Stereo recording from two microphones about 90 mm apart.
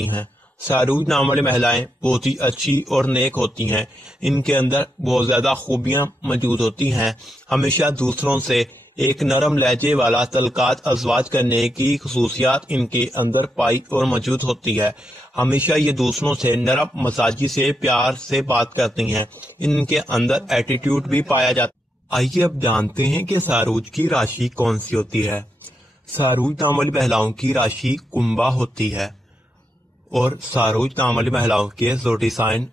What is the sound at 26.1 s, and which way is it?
Speech, 20° right (ahead or behind).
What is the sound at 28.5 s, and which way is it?
Speech, 10° left (ahead or behind).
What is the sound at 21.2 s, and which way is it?
Speech, 15° left (ahead or behind).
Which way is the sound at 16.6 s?
5° left (ahead or behind).